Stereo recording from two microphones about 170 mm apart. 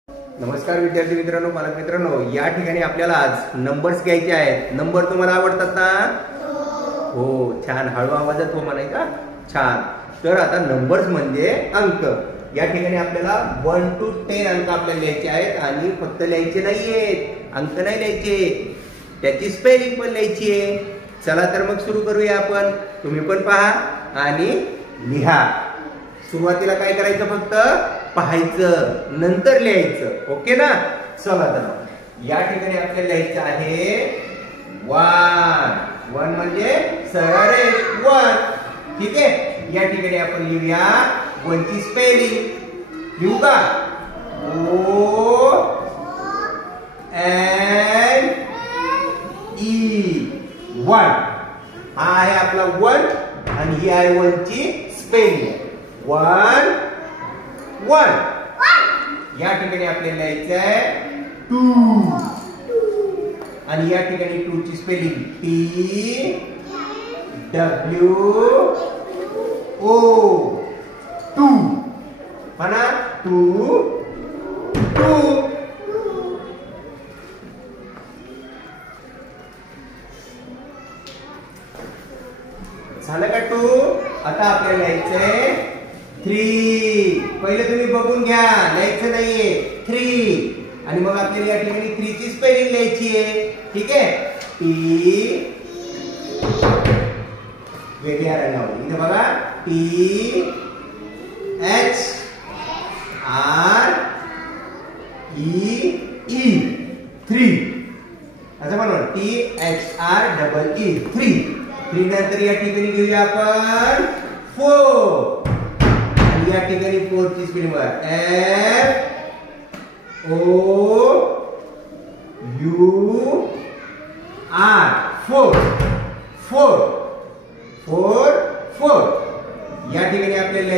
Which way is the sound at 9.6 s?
5° right (ahead or behind).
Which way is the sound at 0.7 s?
20° right (ahead or behind).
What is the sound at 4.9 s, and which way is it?
A man's voice, 5° left (ahead or behind).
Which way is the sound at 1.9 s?
Centre (ahead or behind).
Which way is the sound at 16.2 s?
15° right (ahead or behind).